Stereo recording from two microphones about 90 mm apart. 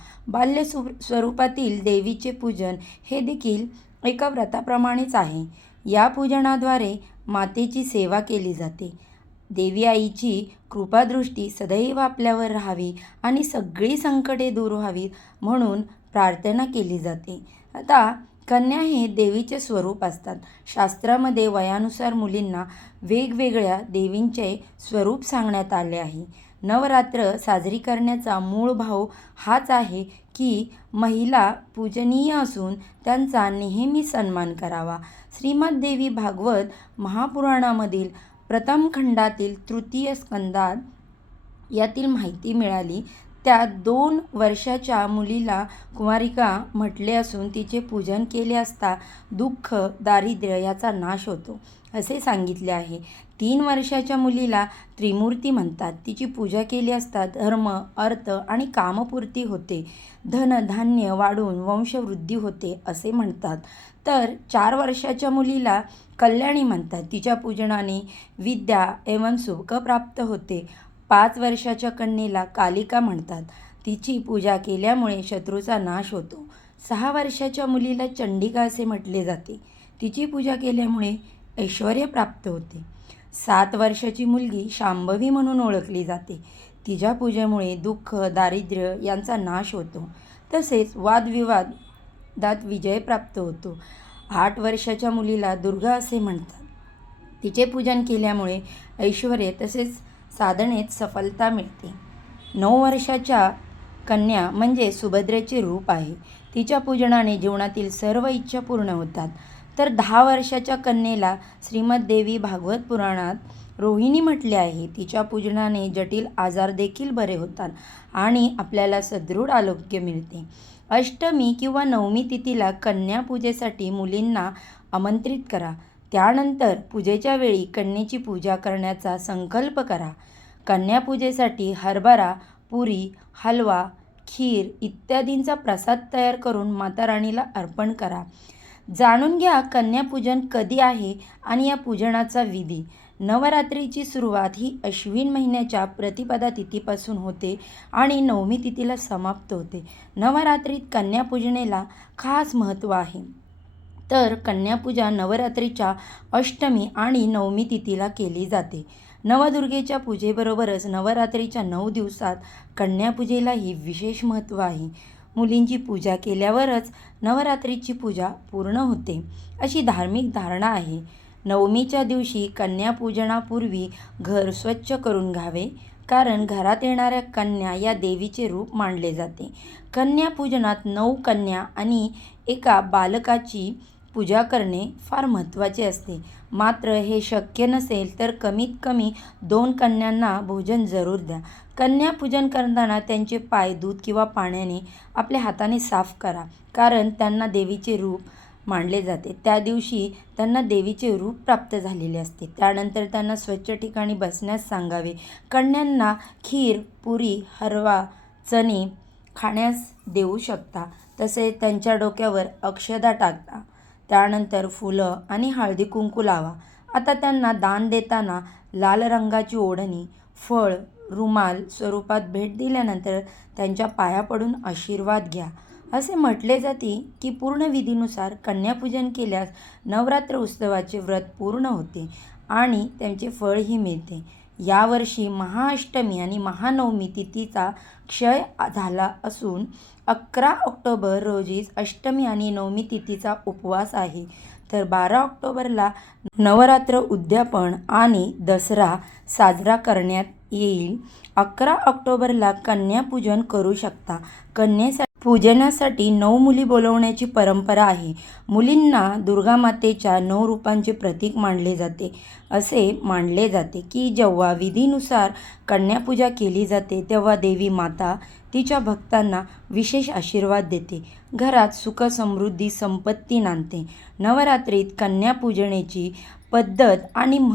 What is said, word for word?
बाल्य स्वरूपातील देवीचे पूजन हे देखील एका व्रताप्रमाणेच आहे. या पूजनाद्वारे मातेची सेवा केली जाते. देवी आईची कृपादृष्टी सदैव आपल्यावर राहावी आणि सगळी संकटे दूर व्हावीत म्हणून प्रार्थना केली जाते. आता कन्या हे देवीचे स्वरूप असतात. शास्त्रामध्ये वयानुसार मुलींना वेगवेगळ्या देवींचे स्वरूप सांगण्यात आले आहे. नवरात्र साजरी करण्याचा मूळ भाव हाच आहे की महिला पूजनीय असून त्यांचा नेहमी सन्मान करावा. श्रीमद्देवी भागवत महापुराणामधील प्रथम खंडातील तृतीय स्कंदात यातील माहिती मिळाली. त्यात दोन वर्षाच्या मुलीला कुमारिका म्हटले असून तिचे पूजन केले असता दुःख दारिद्र्य याचा नाश होतो असे सांगितले आहे. तीन वर्षाच्या मुलीला त्रिमूर्ती म्हणतात. तिची पूजा केली असता धर्म अर्थ आणि कामपूर्ती होते. धन धान्य वाढून वंशवृद्धी होते असे म्हणतात. तर चार वर्षाच्या मुलीला कल्याणी म्हणतात. तिच्या पूजनाने विद्या एवं सुख प्राप्त होते. पाच वर्षाच्या कन्येला कालिका म्हणतात. तिची पूजा केल्यामुळे शत्रूचा नाश होतो. सहा वर्षाच्या मुलीला चंडिका असे म्हटले जाते. तिची पूजा केल्यामुळे ऐश्वर्य प्राप्त होते. सात वर्षाची मुलगी शांभवी म्हणून ओळखली जाते. तिच्या पूजेमुळे दुःख दारिद्र्य यांचा नाश होतो. तसेच वादविवादात विजय प्राप्त होतो. आठ वर्षाच्या मुलीला दुर्गा असे म्हणतात. तिचे पूजन केल्यामुळे ऐश्वर्य तसेच साधनेत सफलता मिळते. नऊ वर्षाच्या कन्या म्हणजे सुभद्रेचे रूप आहे. तिच्या पूजनाने जीवनातील सर्व इच्छा पूर्ण होतात. तर दहा वर्षाच्या कन्येला श्रीमद्देवी भागवत पुराणात रोहिणी म्हटले आहे. तिच्या पूजनाने जटिल आजार देखील बरे होतात आणि आपल्याला सदृढ आरोग्य मिळते. अष्टमी किंवा नवमी तिथीला कन्या पूजेसाठी मुलींना आमंत्रित करा. त्यानंतर पूजेच्या वेळी कन्येची पूजा करण्याचा संकल्प करा. कन्या पूजेसाठी हरभरा, पुरी, हलवा, खीर इत्यादींचा प्रसाद तयार करून माता राणीला अर्पण करा. जाणून घ्या कन्यापूजन कधी आहे आणि या पूजनाचा विधी. नवरात्रीची सुरुवात ही अश्विन महिन्याच्या प्रतिपदा तिथीपासून होते आणि नवमी तिथीला समाप्त होते. नवरात्रीत कन्यापूजनेला खास महत्त्व आहे. तर कन्यापूजा नवरात्रीच्या अष्टमी आणि नवमी तिथीला केली जाते. नवदुर्गेच्या पूजेबरोबरच नवरात्रीच्या नऊ दिवसात कन्यापूजेलाही विशेष महत्त्व आहे. मुलींची पूजा केल्यावरच नवरात्रीची पूजा पूर्ण होते अशी धार्मिक धारणा आहे. नवमीच्या दिवशी कन्यापूजनापूर्वी घर स्वच्छ करून घ्यावे, कारण घरात येणाऱ्या कन्या या देवीचे रूप मानले जाते. कन्यापूजनात नऊ कन्या आणि एका बालकाची पूजा करणे फार महत्त्वाचे असते. मात्र हे शक्य नसेल तर कमीत कमी दोन कन्यांना भोजन जरूर द्या. कन्यापूजन करताना त्यांचे पाय दूध किंवा पाण्याने आपल्या हाताने साफ करा, कारण त्यांना देवीचे रूप मानले जाते. त्या दिवशी त्यांना देवीचे रूप प्राप्त झालेले असते. त्यानंतर त्यांना स्वच्छ ठिकाणी बसण्यास सांगावे. कन्यांना खीर, पुरी, हरवा, चणे खाण्यास देऊ शकता. तसेच त्यांच्या डोक्यावर अक्षदा टाकता. त्यानंतर फुलं आणि हळदी कुंकू लावा. आता त्यांना दान देताना लाल रंगाची ओढणी, फळ, रुमाल स्वरूपात भेट दिल्यानंतर त्यांच्या पाया पडून आशीर्वाद घ्या. असे म्हटले जाते की पूर्ण विधीनुसार कन्यापूजन केल्यास नवरात्र उत्सवाचे व्रत पूर्ण होते आणि त्यांचे फळही मिळते. यावर्षी महाअष्टमी आणि महानवमी तिथीचा क्षय झाला असून अकरा ऑक्टोबर रोजीच अष्टमी आणि नवमी तिथीचा उपवास आहे. तर बारा ऑक्टोबरला नवरात्र उद्यापन आणि दसरा साजरा करण्यात येईल. अकरा ऑक्टोबरला कन्यापूजन करू शकता. कन्येसाठी पूजनासाठी नऊ मुली बोलवण्याची परंपरा आहे. मुलींना दुर्गा मातेच्या नऊ रूपांचे प्रतीक मानले जाते. असे मानले जाते की जेव्हा विधीनुसार कन्यापूजा केली जाते तेव्हा देवी माता तिच्या भक्तांना विशेष आशीर्वाद देते, घरात सुख समृद्धी संपत्ती नांदते. नवरात्रीत कन्यापूजनेची पद्धत आणि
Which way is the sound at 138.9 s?
15° left (ahead or behind).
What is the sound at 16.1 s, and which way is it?
A woman's voice, 30° left (ahead or behind).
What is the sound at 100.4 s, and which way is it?
A woman's voice, 35° left (ahead or behind).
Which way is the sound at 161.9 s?
15° left (ahead or behind).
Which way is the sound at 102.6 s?
25° left (ahead or behind).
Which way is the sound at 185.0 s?
15° left (ahead or behind).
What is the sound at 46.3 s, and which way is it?
A woman's voice, 20° left (ahead or behind).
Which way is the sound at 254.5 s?
25° left (ahead or behind).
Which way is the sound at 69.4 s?
20° left (ahead or behind).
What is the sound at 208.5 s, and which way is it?
A woman's voice, 20° left (ahead or behind).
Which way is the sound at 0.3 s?
25° left (ahead or behind).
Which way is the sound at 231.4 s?
25° left (ahead or behind).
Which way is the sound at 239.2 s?
20° left (ahead or behind).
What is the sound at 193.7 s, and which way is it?
A woman's voice, 10° left (ahead or behind).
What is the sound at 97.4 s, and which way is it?
A woman's voice, 20° left (ahead or behind).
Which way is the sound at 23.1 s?
25° left (ahead or behind).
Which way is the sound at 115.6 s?
20° left (ahead or behind).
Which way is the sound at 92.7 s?
20° left (ahead or behind).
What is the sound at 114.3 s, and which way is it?
A woman's voice, 25° left (ahead or behind).